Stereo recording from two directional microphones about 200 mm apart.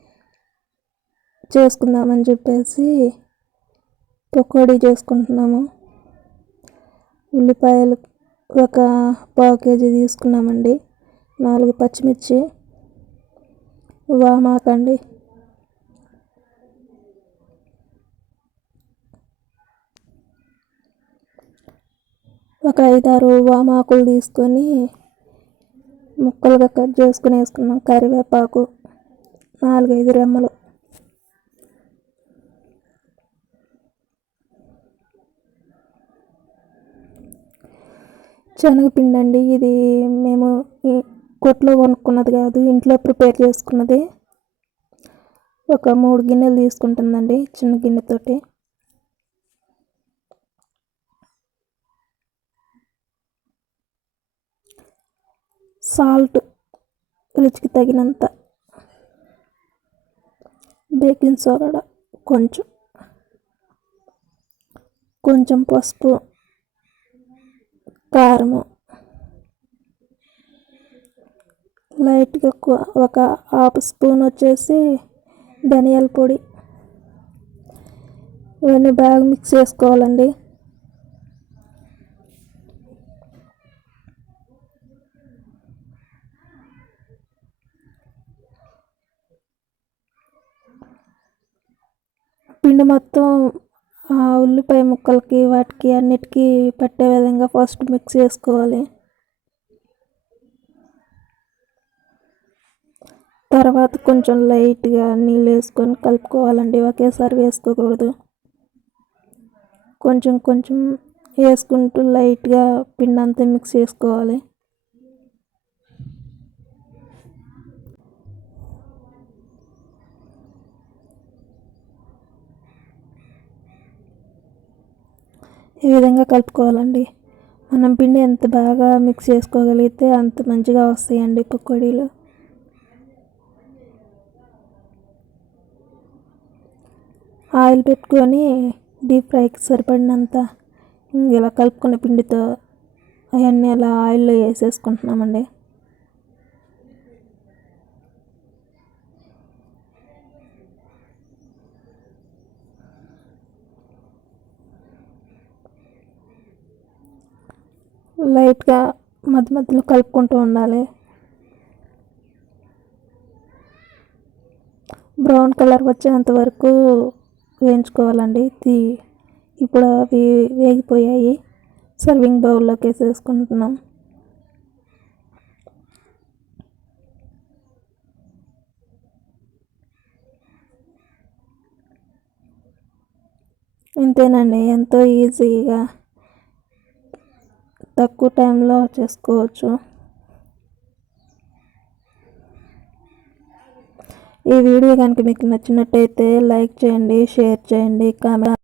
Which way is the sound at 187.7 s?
15° right (ahead or behind).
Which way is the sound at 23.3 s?
5° right (ahead or behind).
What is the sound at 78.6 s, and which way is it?
A woman's voice, 20° right (ahead or behind).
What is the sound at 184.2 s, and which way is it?
Speech, 15° right (ahead or behind).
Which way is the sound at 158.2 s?
15° right (ahead or behind).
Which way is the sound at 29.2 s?
15° right (ahead or behind).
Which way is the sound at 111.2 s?
10° right (ahead or behind).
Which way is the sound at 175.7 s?
5° right (ahead or behind).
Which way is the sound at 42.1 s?
15° right (ahead or behind).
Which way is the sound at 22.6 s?
25° right (ahead or behind).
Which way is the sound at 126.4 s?
15° right (ahead or behind).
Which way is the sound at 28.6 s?
5° left (ahead or behind).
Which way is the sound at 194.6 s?
20° right (ahead or behind).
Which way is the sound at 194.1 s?
15° right (ahead or behind).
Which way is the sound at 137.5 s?
10° right (ahead or behind).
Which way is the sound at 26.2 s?
5° right (ahead or behind).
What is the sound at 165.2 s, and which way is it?
A woman's voice, 10° right (ahead or behind).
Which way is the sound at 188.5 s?
10° right (ahead or behind).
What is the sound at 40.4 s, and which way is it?
Speech, 5° left (ahead or behind).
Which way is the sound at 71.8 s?
20° right (ahead or behind).